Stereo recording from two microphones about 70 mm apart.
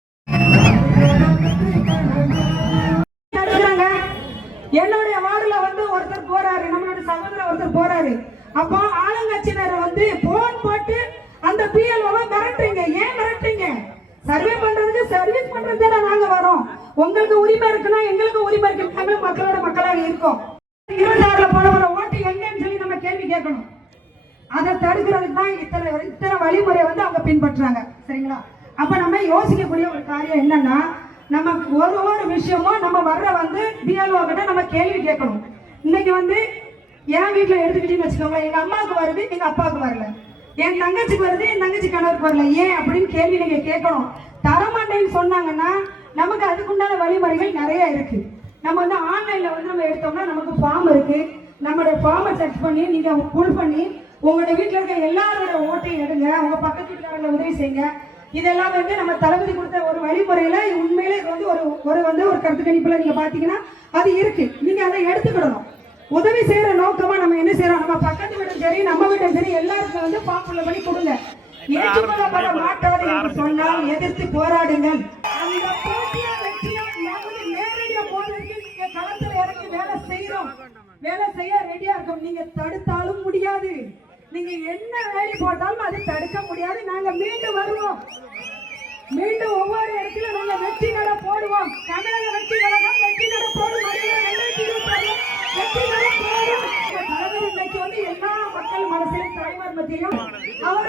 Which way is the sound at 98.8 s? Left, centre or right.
Right.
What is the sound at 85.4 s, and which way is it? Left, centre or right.
Speech, right.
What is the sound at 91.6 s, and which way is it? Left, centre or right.
Speech, centre.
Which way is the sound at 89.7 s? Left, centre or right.
Centre.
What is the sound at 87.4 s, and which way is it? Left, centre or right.
Speech, right.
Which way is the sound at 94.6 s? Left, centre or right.
Centre.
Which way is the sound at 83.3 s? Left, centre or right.
Centre.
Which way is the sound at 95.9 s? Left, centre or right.
Centre.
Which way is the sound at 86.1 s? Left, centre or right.
Centre.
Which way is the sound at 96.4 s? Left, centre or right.
Centre.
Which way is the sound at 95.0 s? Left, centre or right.
Centre.